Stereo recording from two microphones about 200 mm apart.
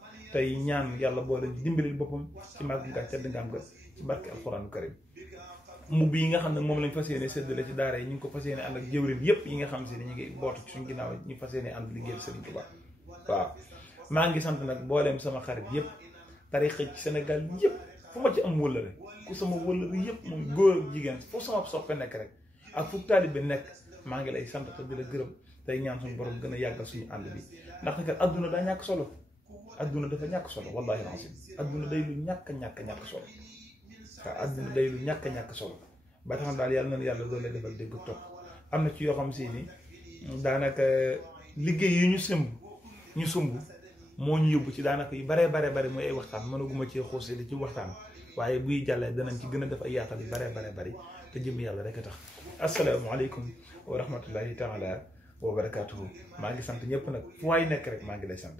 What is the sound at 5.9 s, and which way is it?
A man's voice, 5° left (ahead or behind).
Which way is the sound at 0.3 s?
5° left (ahead or behind).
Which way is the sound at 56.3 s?
10° left (ahead or behind).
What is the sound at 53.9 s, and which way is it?
Speech, 5° left (ahead or behind).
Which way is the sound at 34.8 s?
5° left (ahead or behind).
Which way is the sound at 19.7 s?
5° left (ahead or behind).